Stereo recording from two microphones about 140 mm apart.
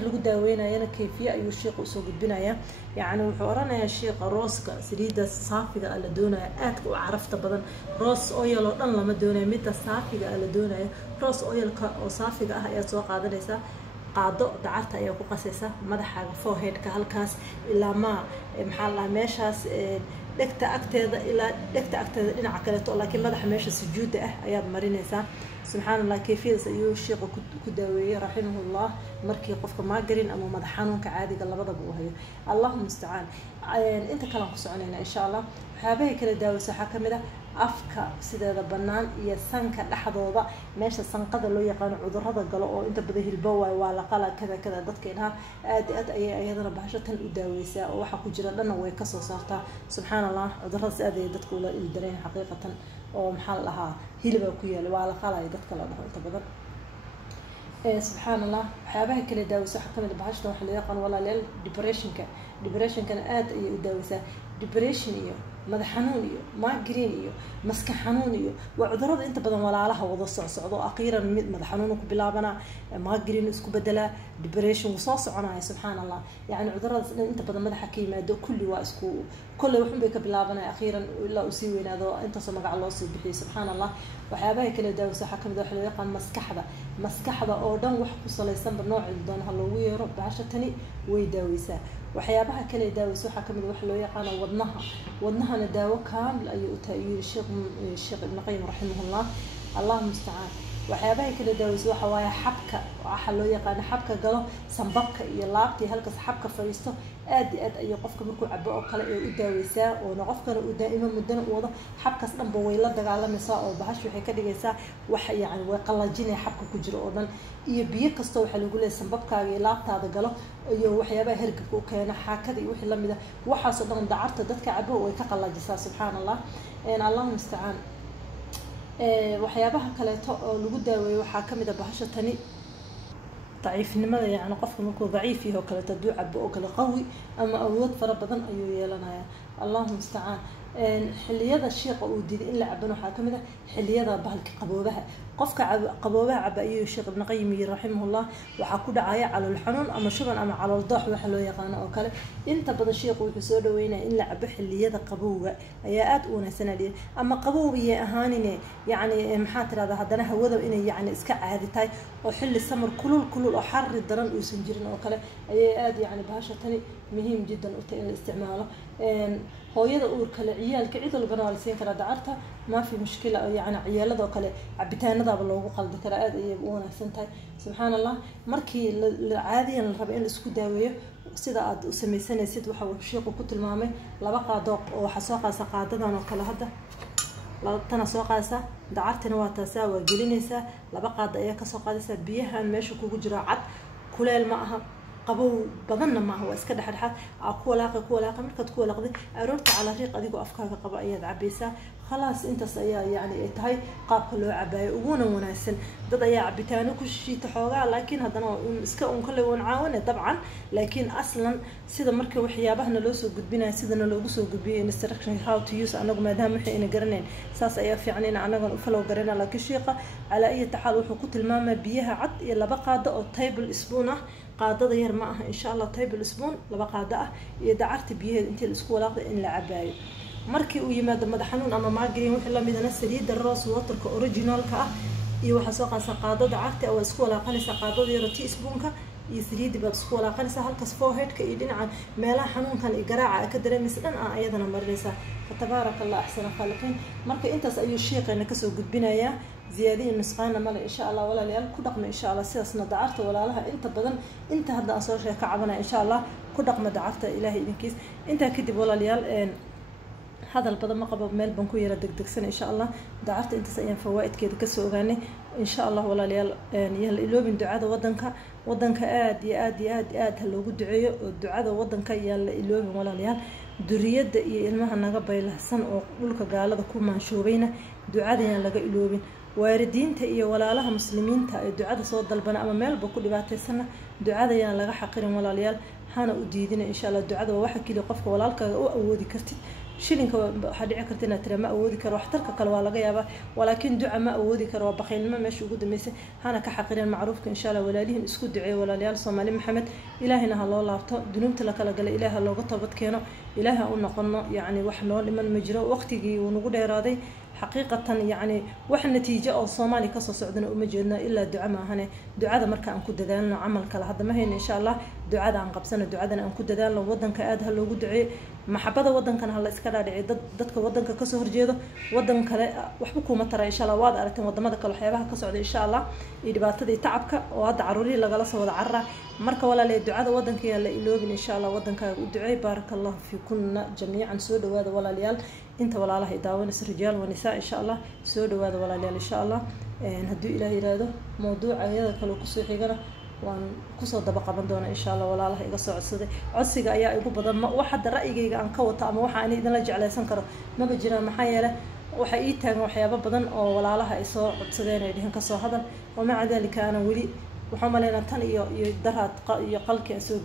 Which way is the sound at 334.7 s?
30° right (ahead or behind).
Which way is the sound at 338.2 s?
10° right (ahead or behind).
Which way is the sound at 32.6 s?
20° right (ahead or behind).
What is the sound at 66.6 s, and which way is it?
A woman's voice, 25° right (ahead or behind).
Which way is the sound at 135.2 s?
15° right (ahead or behind).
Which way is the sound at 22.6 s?
10° right (ahead or behind).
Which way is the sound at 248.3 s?
15° right (ahead or behind).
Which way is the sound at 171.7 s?
30° right (ahead or behind).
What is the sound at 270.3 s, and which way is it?
A woman's voice, 10° right (ahead or behind).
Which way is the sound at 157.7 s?
20° right (ahead or behind).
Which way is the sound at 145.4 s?
25° right (ahead or behind).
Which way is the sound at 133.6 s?
15° right (ahead or behind).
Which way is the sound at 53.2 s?
30° right (ahead or behind).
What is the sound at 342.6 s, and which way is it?
A woman's voice, 25° right (ahead or behind).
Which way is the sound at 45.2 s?
25° right (ahead or behind).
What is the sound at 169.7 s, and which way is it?
A man's voice, 40° right (ahead or behind).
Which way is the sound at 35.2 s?
20° right (ahead or behind).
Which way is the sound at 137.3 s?
30° right (ahead or behind).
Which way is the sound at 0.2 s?
30° right (ahead or behind).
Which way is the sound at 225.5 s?
10° right (ahead or behind).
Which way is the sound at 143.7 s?
30° right (ahead or behind).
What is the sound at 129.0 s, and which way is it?
A woman's voice, 25° right (ahead or behind).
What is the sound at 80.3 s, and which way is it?
A woman's voice, 25° right (ahead or behind).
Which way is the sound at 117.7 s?
30° right (ahead or behind).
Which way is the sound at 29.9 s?
15° right (ahead or behind).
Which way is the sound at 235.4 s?
15° right (ahead or behind).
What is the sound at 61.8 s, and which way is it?
A woman's voice, 30° right (ahead or behind).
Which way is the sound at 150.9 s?
25° right (ahead or behind).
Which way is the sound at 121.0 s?
25° right (ahead or behind).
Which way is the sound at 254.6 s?
25° right (ahead or behind).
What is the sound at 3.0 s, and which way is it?
A woman's voice, 15° right (ahead or behind).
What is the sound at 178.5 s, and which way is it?
A woman's voice, 30° right (ahead or behind).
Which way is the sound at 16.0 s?
10° right (ahead or behind).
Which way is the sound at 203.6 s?
20° right (ahead or behind).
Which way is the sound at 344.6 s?
10° right (ahead or behind).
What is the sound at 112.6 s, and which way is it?
A woman's voice, 20° right (ahead or behind).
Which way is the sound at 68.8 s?
25° right (ahead or behind).